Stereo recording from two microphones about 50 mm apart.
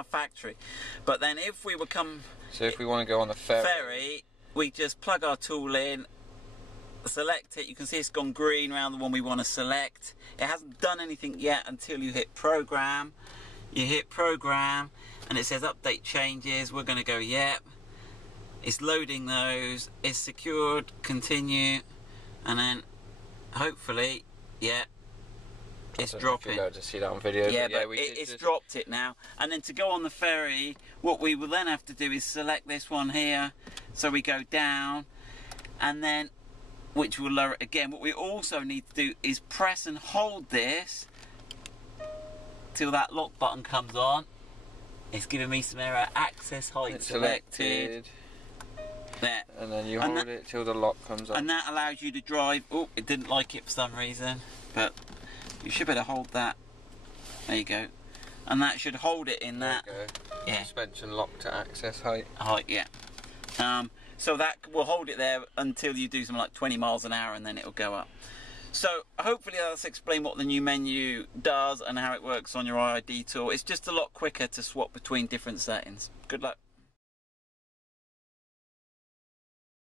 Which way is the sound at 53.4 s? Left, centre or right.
Left.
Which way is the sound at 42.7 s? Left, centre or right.
Left.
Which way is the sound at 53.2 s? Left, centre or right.
Centre.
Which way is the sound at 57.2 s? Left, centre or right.
Centre.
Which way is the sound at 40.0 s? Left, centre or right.
Left.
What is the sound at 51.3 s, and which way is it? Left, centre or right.
Speech, left.